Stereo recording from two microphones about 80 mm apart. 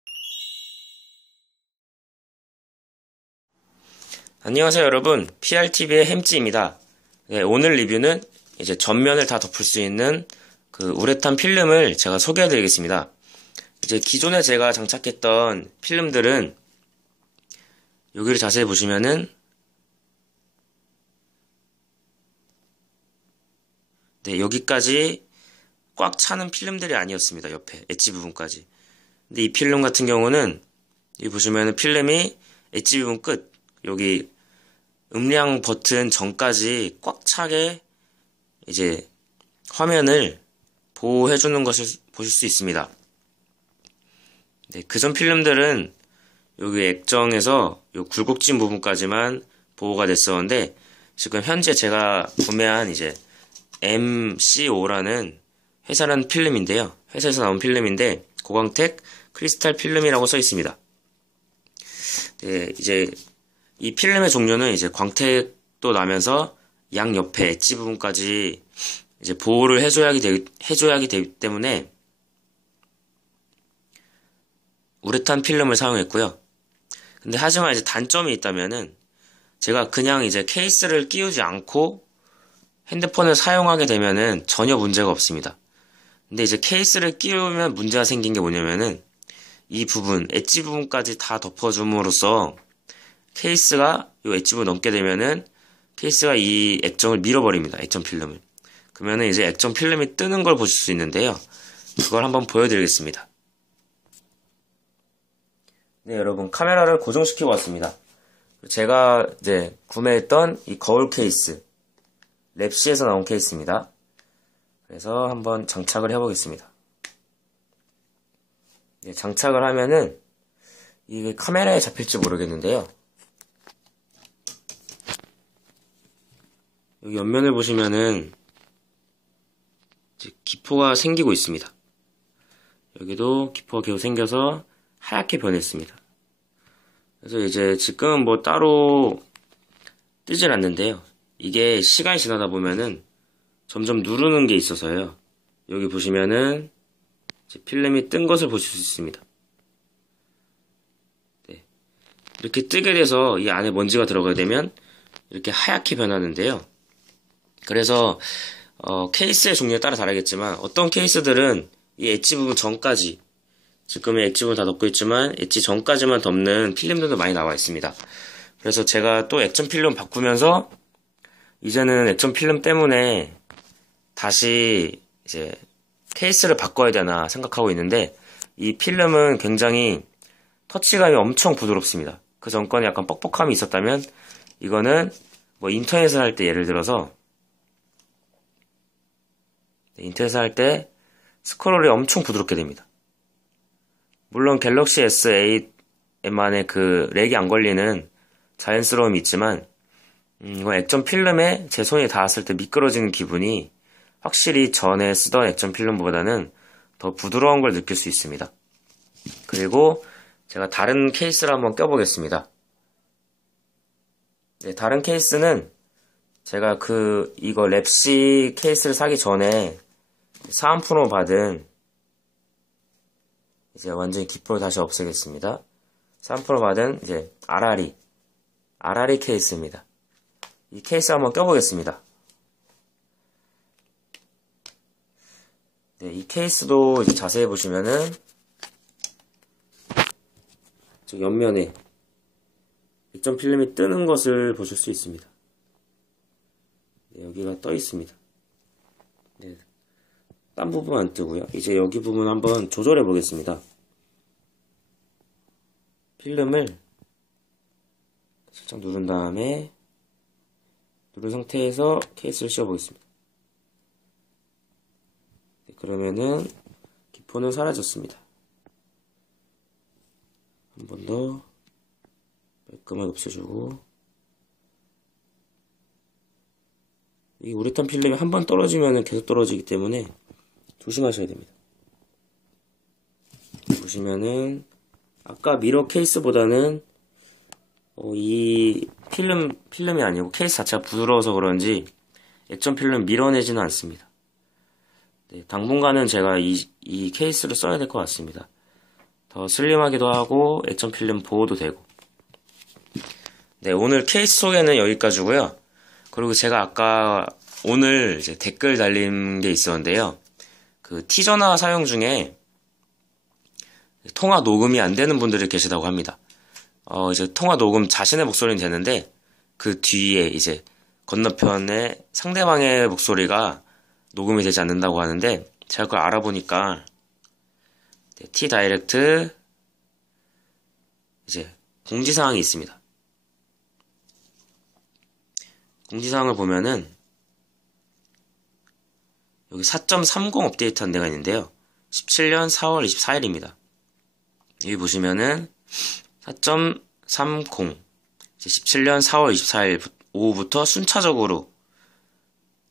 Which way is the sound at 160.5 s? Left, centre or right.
Left.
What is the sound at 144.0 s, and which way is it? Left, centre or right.
Speech, left.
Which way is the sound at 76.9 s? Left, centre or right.
Centre.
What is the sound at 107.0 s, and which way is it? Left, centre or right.
Speech, left.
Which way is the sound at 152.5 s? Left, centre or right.
Centre.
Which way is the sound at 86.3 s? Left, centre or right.
Left.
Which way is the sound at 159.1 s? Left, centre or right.
Left.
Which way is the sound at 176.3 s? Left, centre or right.
Left.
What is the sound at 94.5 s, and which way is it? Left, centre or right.
Speech, centre.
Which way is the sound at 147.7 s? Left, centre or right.
Left.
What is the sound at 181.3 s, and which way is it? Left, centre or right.
Speech, left.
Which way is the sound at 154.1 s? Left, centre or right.
Centre.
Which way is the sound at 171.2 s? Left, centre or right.
Left.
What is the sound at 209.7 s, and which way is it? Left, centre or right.
Speech, left.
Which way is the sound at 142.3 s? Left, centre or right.
Left.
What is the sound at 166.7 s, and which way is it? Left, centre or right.
Speech, left.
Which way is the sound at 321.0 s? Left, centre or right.
Left.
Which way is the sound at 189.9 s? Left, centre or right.
Left.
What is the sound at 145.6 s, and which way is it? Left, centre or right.
Speech, left.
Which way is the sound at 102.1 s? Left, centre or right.
Centre.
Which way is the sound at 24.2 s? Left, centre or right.
Centre.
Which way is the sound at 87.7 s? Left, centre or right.
Left.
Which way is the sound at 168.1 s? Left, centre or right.
Left.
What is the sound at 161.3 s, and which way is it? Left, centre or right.
Speech, left.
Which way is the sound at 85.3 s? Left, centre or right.
Left.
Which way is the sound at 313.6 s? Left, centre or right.
Left.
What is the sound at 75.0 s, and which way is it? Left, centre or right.
Speech, left.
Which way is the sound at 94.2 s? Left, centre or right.
Left.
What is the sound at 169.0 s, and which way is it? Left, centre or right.
Speech, centre.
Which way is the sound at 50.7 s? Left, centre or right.
Left.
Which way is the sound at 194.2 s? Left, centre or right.
Left.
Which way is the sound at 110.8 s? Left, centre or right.
Left.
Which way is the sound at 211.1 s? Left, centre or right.
Centre.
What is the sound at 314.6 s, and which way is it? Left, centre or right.
Speech, left.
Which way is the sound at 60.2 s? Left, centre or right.
Left.